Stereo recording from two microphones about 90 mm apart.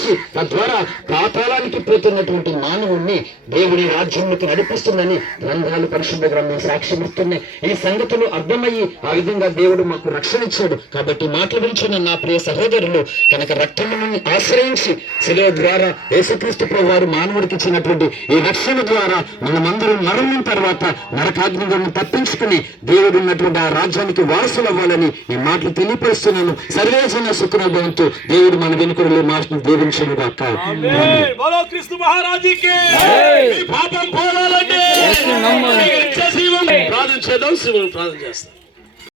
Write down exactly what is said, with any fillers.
తద్వారా పాతాళానికి పోతున్నటువంటి మానవుణ్ణి దేవుని రాజ్యంలోకి నడిపిస్తుందని గ్రంథాలు పరిశుద్ధ గ్రంథం సాక్ష్యం ఇస్తున్నాయి. ఈ సంగతులు అర్థమయ్యి ఆ విధంగా దేవుడు మాకు రక్షణ ఇచ్చాడు. కాబట్టి మాటలు వింటున్న నా ప్రియ సహోదరులు, కనుక రక్తమును ఆశ్రయించి శిలువ ద్వారా యేసుక్రీస్తు ప్రభువారు మానవుడికి ఇచ్చినటువంటి ఈ రక్షణ ద్వారా మనమందరం మరణం తర్వాత నరకాగ్నిని తప్పించుకుని దేవుడు ఉన్నటువంటి ఆ రాజ్యానికి వారసులు అవ్వాలని ఈ మాటలు తెలియపరుస్తున్నాను. సర్వేజన సుఖనుభవంతో దేవుడు మన వెనుకలు మాటలు దీవించును గాక. క్రీస్తు మహారాజుకి పాపం పోవాలంటే ప్రార్థన చేద్దాం. శివుడు ప్రార్థన చేస్తాం.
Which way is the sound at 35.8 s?
60° left (ahead or behind).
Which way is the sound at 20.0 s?
40° left (ahead or behind).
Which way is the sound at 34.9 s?
70° left (ahead or behind).